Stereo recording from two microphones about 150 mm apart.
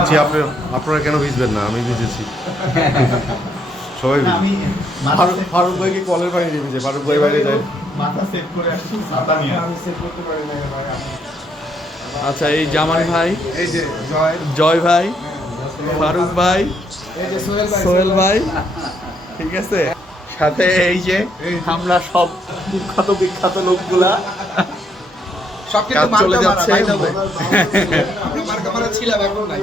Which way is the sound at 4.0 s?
Centre (ahead or behind).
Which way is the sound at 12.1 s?
Centre (ahead or behind).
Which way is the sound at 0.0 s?
5° right (ahead or behind).